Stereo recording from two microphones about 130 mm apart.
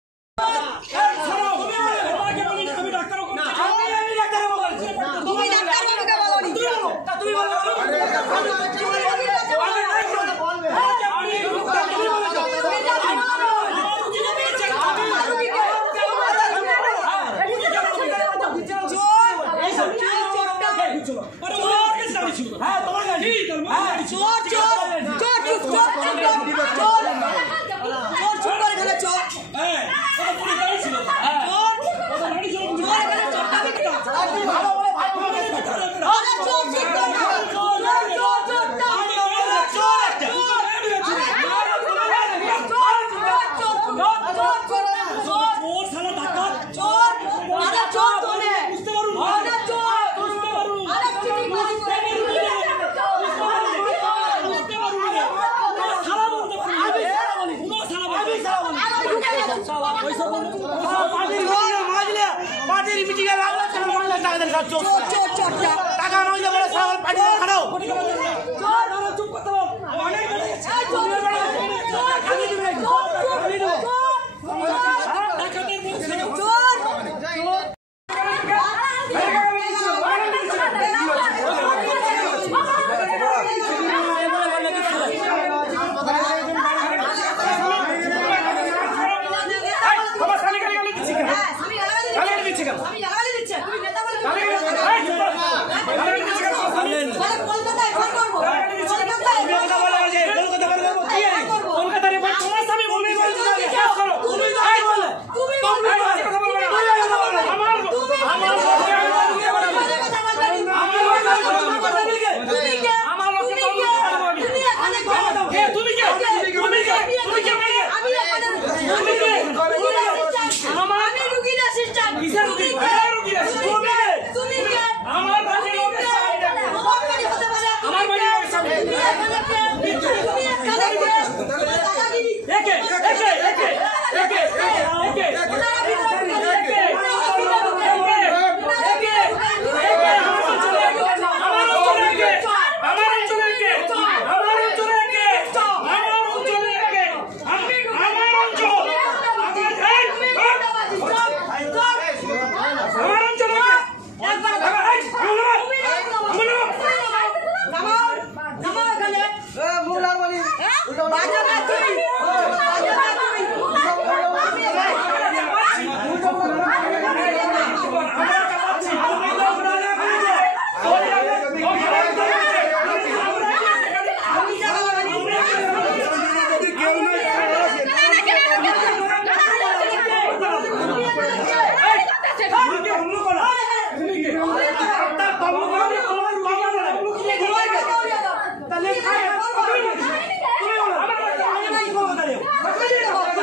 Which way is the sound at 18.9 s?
90° left.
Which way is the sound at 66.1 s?
10° left (ahead or behind).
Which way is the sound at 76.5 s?
20° right (ahead or behind).